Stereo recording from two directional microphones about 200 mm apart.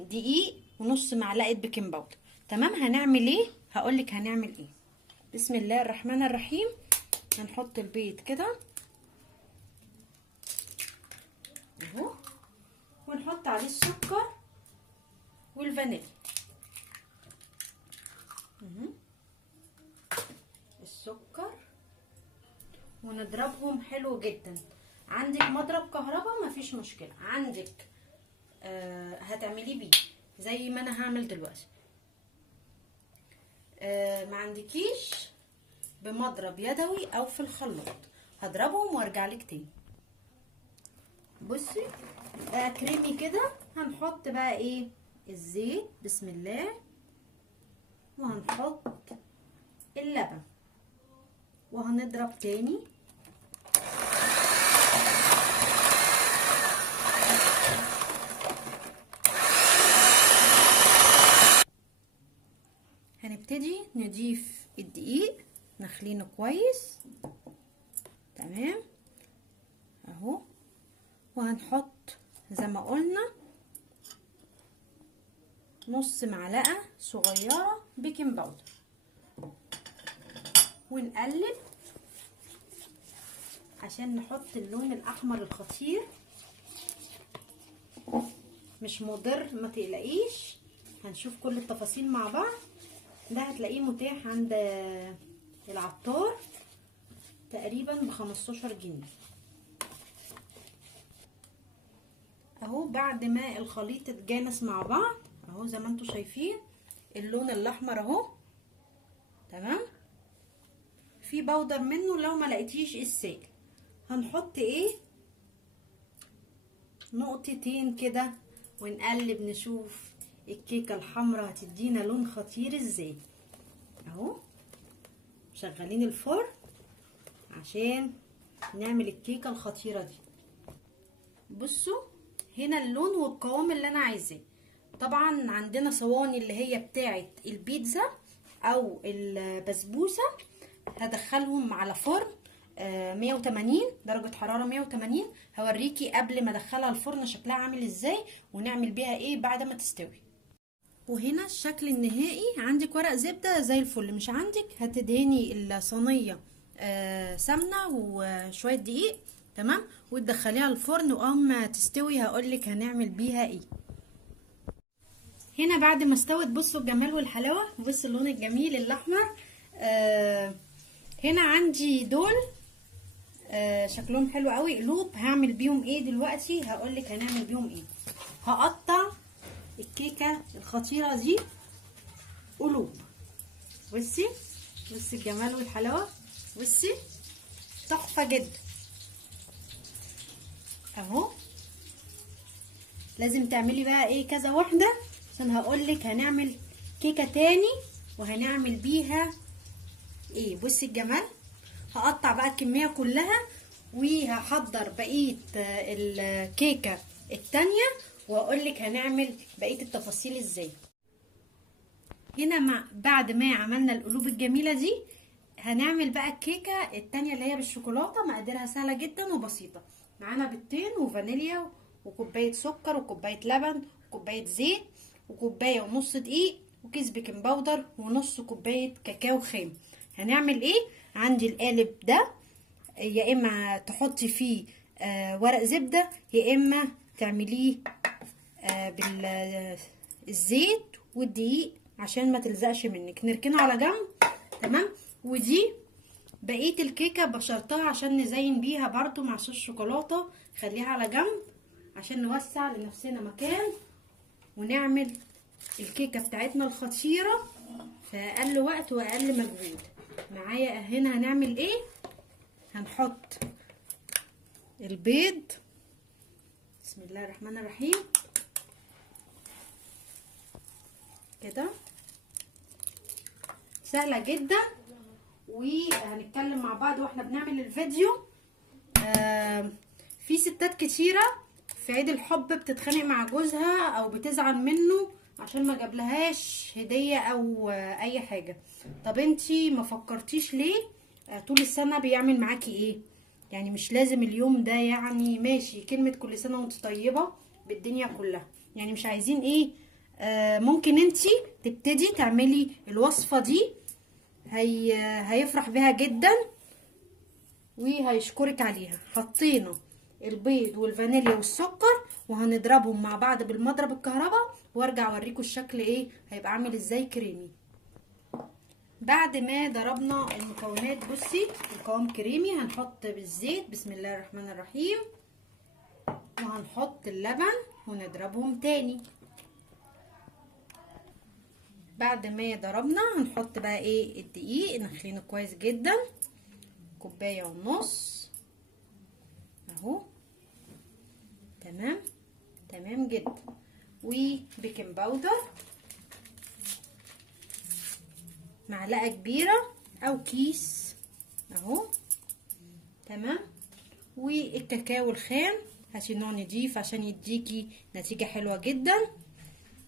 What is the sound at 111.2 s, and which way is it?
A woman's voice, 50° right (ahead or behind).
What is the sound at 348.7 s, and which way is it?
Speech, 50° right (ahead or behind).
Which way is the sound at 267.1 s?
50° right (ahead or behind).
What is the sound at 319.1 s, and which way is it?
Speech, 45° right (ahead or behind).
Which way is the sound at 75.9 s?
60° right (ahead or behind).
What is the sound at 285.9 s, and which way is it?
A woman's voice, 45° right (ahead or behind).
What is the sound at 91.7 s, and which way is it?
Speech, 40° right (ahead or behind).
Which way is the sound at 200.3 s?
45° right (ahead or behind).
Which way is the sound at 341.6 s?
50° right (ahead or behind).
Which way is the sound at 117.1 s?
35° right (ahead or behind).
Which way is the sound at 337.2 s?
50° right (ahead or behind).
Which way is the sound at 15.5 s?
40° right (ahead or behind).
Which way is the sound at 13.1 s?
40° right (ahead or behind).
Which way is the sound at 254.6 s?
45° right (ahead or behind).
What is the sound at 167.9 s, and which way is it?
Speech, 35° right (ahead or behind).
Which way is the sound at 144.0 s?
45° right (ahead or behind).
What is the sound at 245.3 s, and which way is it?
A woman's voice, 45° right (ahead or behind).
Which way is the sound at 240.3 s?
45° right (ahead or behind).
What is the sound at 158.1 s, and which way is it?
A woman's voice, 90° right.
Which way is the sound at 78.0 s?
65° right (ahead or behind).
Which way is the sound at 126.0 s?
35° right (ahead or behind).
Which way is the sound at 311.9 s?
50° right (ahead or behind).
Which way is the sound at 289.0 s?
45° right (ahead or behind).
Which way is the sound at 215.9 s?
40° right (ahead or behind).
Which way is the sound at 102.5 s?
45° right (ahead or behind).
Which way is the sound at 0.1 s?
45° right (ahead or behind).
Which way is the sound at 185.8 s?
30° right (ahead or behind).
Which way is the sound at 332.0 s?
50° right (ahead or behind).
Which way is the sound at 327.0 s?
45° right (ahead or behind).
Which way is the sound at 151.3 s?
85° right.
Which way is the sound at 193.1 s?
40° right (ahead or behind).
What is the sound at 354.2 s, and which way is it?
Speech, 50° right (ahead or behind).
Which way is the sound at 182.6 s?
35° right (ahead or behind).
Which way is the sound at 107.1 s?
45° right (ahead or behind).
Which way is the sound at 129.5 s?
25° right (ahead or behind).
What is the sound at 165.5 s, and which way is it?
Speech, 40° right (ahead or behind).